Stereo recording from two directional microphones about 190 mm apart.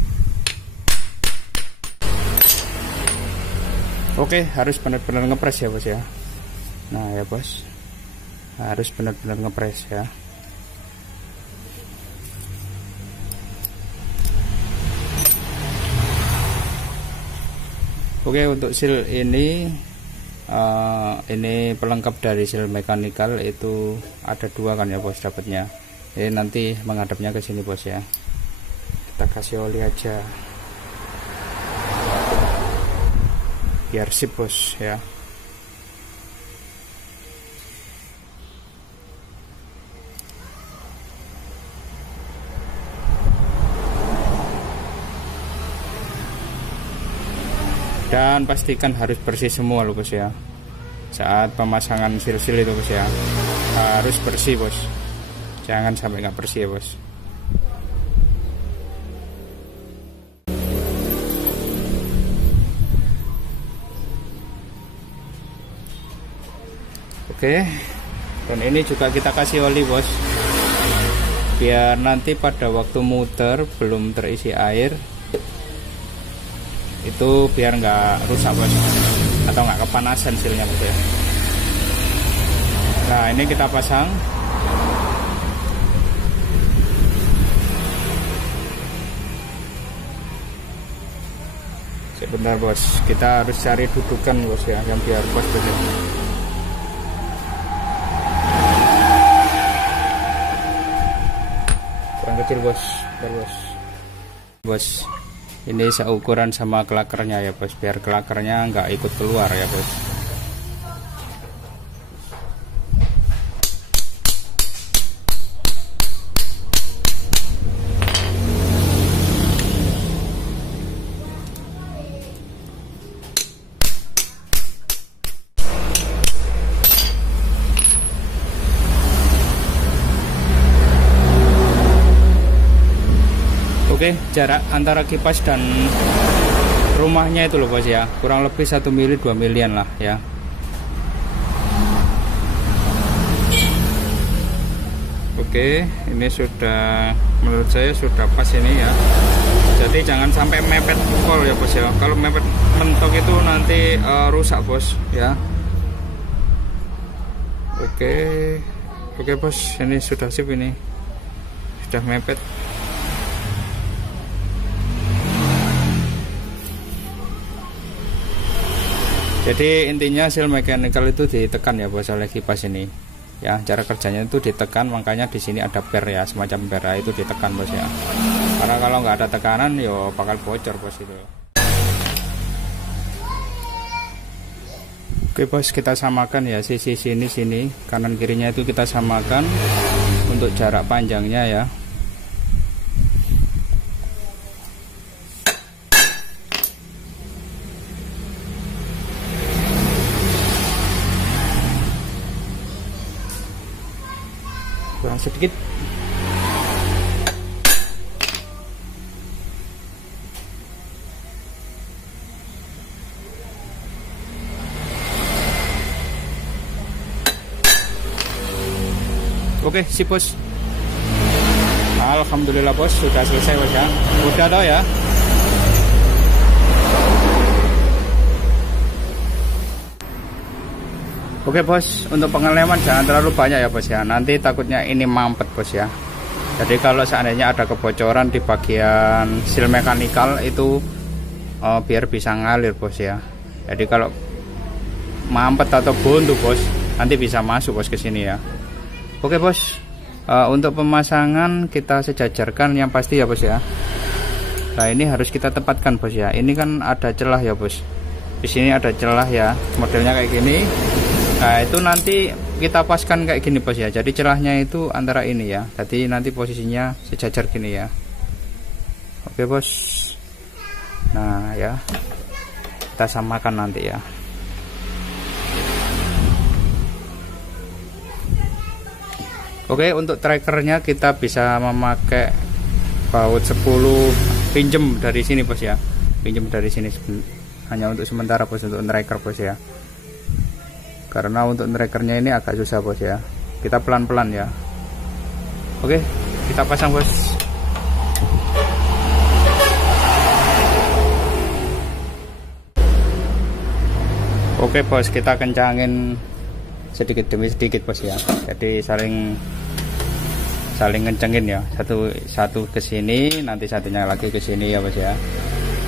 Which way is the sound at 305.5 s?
15° left (ahead or behind).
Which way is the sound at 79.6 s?
40° right (ahead or behind).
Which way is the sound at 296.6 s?
5° right (ahead or behind).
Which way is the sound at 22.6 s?
40° right (ahead or behind).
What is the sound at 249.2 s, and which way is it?
Speech, 5° left (ahead or behind).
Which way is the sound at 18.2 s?
40° right (ahead or behind).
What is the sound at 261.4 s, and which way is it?
Speech, 5° left (ahead or behind).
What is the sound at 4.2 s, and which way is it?
Speech, 40° right (ahead or behind).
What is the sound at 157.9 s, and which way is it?
Speech, 60° right (ahead or behind).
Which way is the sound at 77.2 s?
40° right (ahead or behind).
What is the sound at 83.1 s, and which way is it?
Speech, 40° right (ahead or behind).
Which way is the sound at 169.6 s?
40° right (ahead or behind).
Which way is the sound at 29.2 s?
35° right (ahead or behind).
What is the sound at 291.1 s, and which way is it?
A man's voice, 15° left (ahead or behind).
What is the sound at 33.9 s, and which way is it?
Speech, 45° right (ahead or behind).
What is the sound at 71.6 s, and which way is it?
Speech, 45° right (ahead or behind).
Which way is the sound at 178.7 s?
40° right (ahead or behind).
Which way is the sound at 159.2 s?
60° right (ahead or behind).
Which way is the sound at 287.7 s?
15° left (ahead or behind).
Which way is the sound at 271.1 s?
Centre (ahead or behind).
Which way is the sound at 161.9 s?
60° right (ahead or behind).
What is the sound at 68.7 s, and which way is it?
Speech, 40° right (ahead or behind).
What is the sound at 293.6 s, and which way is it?
Speech, 10° left (ahead or behind).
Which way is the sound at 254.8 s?
5° left (ahead or behind).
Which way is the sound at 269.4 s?
10° left (ahead or behind).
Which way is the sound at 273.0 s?
15° left (ahead or behind).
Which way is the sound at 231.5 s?
5° left (ahead or behind).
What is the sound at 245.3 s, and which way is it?
Speech, centre (ahead or behind).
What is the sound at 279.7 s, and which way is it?
Speech, 5° left (ahead or behind).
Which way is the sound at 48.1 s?
45° right (ahead or behind).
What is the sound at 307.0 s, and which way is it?
Speech, 25° left (ahead or behind).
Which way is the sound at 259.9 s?
15° right (ahead or behind).